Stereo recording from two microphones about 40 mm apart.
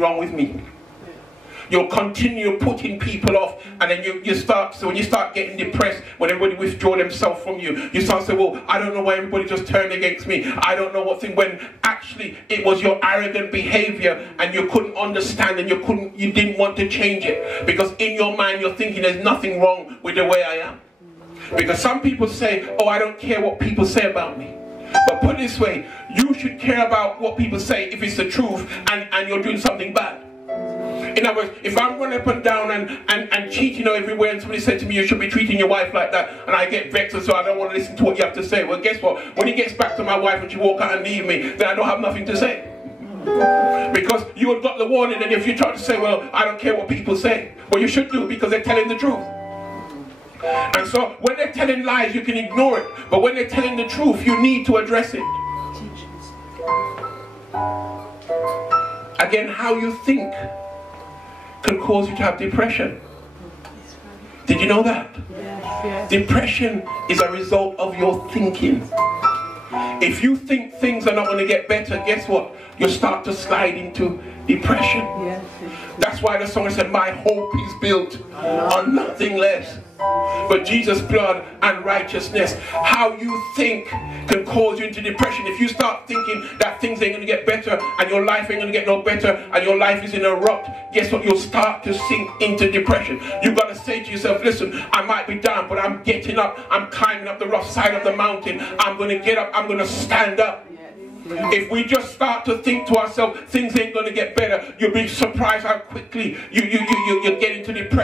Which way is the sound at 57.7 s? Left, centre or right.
Centre.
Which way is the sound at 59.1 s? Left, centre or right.
Centre.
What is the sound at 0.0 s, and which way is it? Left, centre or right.
A man's voice, centre.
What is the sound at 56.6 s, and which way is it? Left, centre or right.
Music, centre.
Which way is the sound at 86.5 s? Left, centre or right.
Centre.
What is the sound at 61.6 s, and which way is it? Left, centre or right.
Speech, centre.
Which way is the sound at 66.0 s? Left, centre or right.
Centre.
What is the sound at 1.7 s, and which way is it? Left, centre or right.
A man's voice, centre.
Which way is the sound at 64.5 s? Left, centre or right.
Centre.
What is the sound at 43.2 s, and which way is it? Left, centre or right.
Speech, centre.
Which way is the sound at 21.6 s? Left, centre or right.
Centre.